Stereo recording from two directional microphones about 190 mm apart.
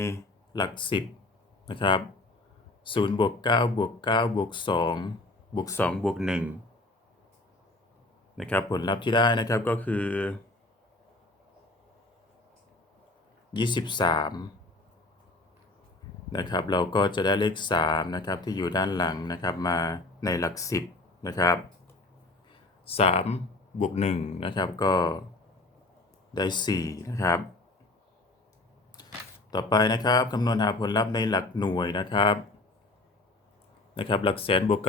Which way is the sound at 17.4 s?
25° left (ahead or behind).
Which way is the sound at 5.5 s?
15° left (ahead or behind).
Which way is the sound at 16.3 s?
20° left (ahead or behind).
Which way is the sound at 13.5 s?
25° left (ahead or behind).